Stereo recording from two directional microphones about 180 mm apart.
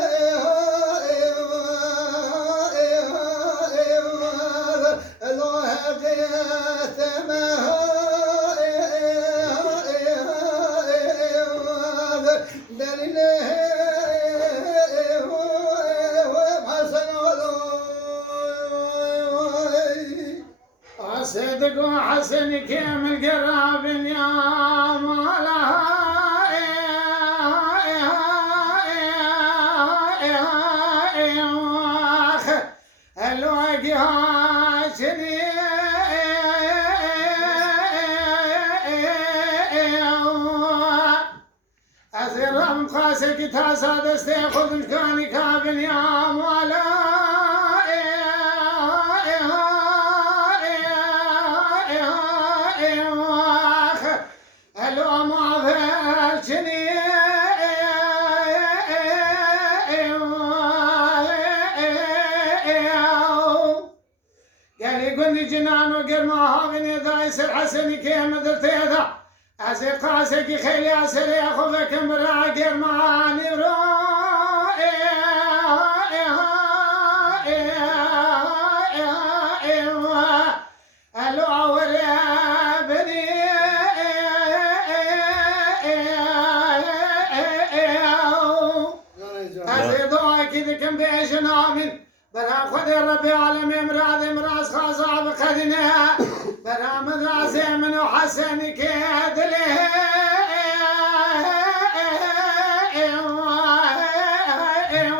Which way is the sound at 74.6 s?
15° left (ahead or behind).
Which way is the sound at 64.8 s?
15° left (ahead or behind).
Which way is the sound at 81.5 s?
15° left (ahead or behind).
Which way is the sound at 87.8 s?
15° left (ahead or behind).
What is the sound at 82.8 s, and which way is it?
Singing, 15° left (ahead or behind).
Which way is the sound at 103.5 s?
15° left (ahead or behind).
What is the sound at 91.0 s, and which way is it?
Singing, 20° left (ahead or behind).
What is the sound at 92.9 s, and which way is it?
Female singing, 20° left (ahead or behind).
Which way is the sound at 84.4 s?
15° left (ahead or behind).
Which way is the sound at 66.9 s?
15° left (ahead or behind).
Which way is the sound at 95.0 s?
20° left (ahead or behind).